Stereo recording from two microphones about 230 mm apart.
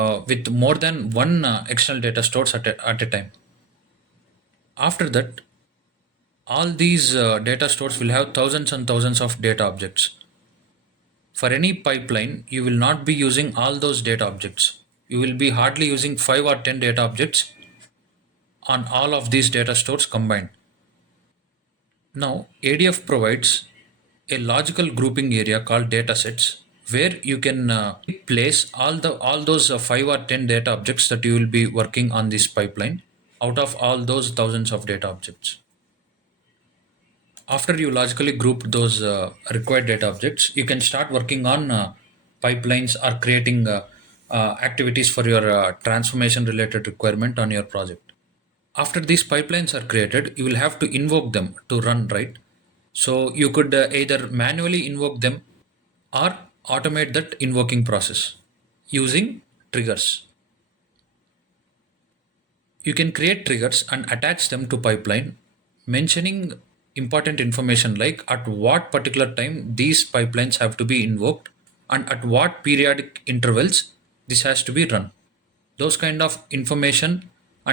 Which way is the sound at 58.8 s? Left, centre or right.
Right.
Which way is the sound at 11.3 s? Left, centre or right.
Right.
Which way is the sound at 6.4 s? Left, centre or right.
Right.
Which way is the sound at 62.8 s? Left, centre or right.
Right.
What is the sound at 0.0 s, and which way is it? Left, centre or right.
Speech, right.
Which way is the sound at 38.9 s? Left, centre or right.
Right.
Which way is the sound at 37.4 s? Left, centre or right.
Right.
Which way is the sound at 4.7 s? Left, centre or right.
Right.